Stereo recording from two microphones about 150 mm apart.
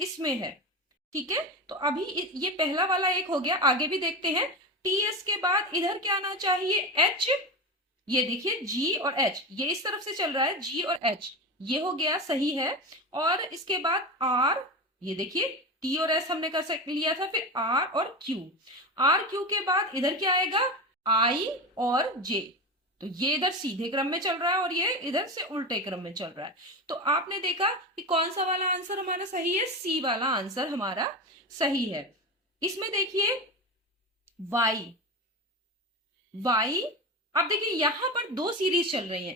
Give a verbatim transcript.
इसमें है, ठीक है। तो अभी ये पहला वाला एक हो गया, आगे भी देखते हैं। टी एस के बाद इधर क्या आना चाहिए, एच। ये देखिए जी और एच, ये इस तरफ से चल रहा है, जी और एच, ये हो गया, सही है। और इसके बाद आर, ये देखिए टी और एस हमने कर लिया था, फिर आर और क्यू। आर क्यू के बाद इधर क्या आएगा, आई और जे। तो ये इधर सीधे क्रम में चल रहा है और ये इधर से उल्टे क्रम में चल रहा है। तो आपने देखा कि कौन सा वाला आंसर हमारा सही है, सी वाला आंसर हमारा सही है। इसमें देखिए वाई, वाई, अब देखिए यहां पर दो सीरीज चल रही हैं,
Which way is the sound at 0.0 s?
25° right (ahead or behind).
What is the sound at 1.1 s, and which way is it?
A woman's voice, 25° right (ahead or behind).